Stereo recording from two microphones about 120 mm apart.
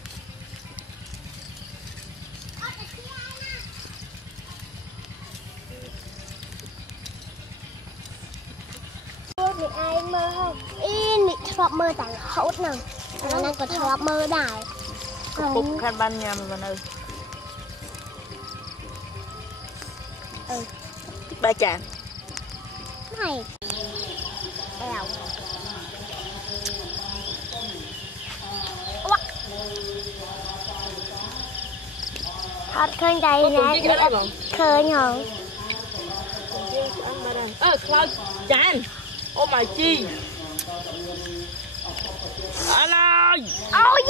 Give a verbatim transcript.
Này ai mơ không? Ý nị thọp mơ tặng hốt nào. Nó đang có thọp mơ đảo. Cục khăn ban nhà mà ơi. Ừ. Ba chàng. Này. Eo. Hot khơi đây nè. Khơi nhở. Ơ, khơi chàng. Oh my chi. Anh ơi. Ôi.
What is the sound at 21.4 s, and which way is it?
Speech, 25° left (ahead or behind).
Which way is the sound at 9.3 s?
40° right (ahead or behind).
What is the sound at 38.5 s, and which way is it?
Speech, 45° right (ahead or behind).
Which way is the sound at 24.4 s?
10° left (ahead or behind).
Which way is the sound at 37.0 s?
45° right (ahead or behind).